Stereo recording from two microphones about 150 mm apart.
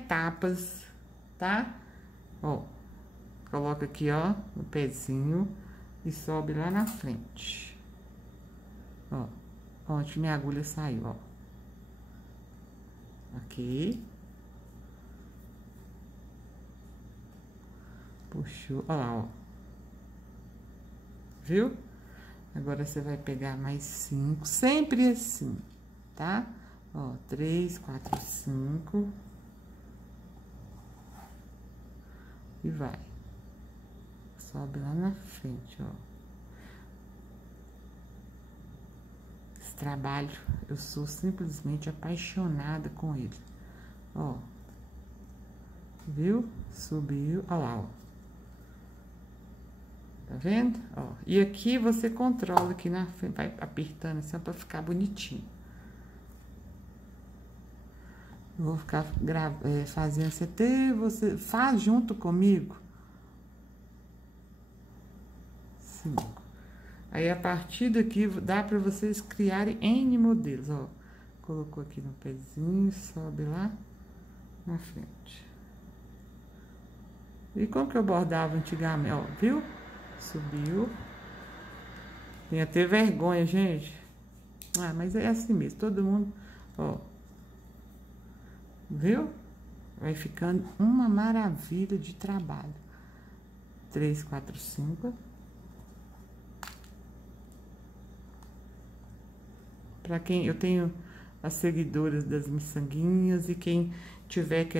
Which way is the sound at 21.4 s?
5° right (ahead or behind).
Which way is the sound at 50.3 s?
5° right (ahead or behind).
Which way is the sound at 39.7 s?
10° right (ahead or behind).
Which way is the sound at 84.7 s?
15° right (ahead or behind).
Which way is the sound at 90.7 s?
25° right (ahead or behind).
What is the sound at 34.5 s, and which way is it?
Speech, 10° right (ahead or behind).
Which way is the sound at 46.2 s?
15° right (ahead or behind).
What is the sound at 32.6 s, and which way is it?
Speech, 10° right (ahead or behind).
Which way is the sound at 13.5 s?
15° right (ahead or behind).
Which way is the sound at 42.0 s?
15° right (ahead or behind).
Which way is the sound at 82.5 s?
15° right (ahead or behind).